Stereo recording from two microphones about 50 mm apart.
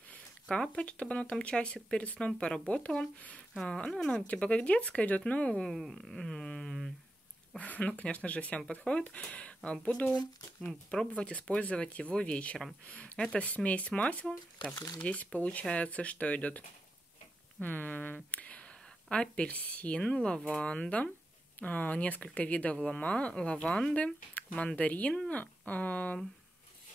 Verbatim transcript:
капать, чтобы оно там часик перед сном поработало. Ну, оно типа как детское идет, ну, ну, конечно же, всем подходит. Буду пробовать использовать его вечером. Это смесь масел. Так, здесь получается, что идет апельсин, лаванда, несколько видов лаванды, мандарин,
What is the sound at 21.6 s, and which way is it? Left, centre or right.
Speech, left.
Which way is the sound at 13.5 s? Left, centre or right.
Left.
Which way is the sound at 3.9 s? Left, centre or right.
Centre.